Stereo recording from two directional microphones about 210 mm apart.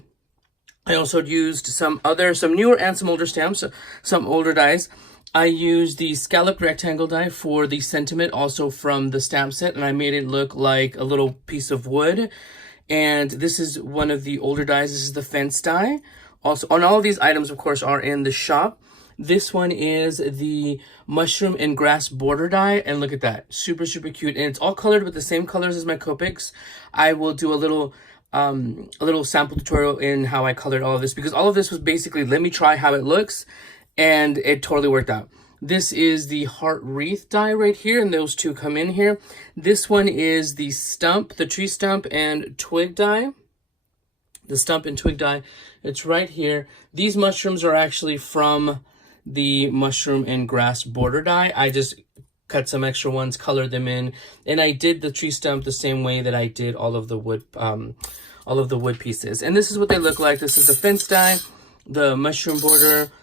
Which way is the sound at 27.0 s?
15° right (ahead or behind).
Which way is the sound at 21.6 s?
25° right (ahead or behind).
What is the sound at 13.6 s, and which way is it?
Speech, 20° right (ahead or behind).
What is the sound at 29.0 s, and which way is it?
Speech, 20° right (ahead or behind).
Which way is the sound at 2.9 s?
20° right (ahead or behind).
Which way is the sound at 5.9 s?
30° right (ahead or behind).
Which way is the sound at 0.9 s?
25° right (ahead or behind).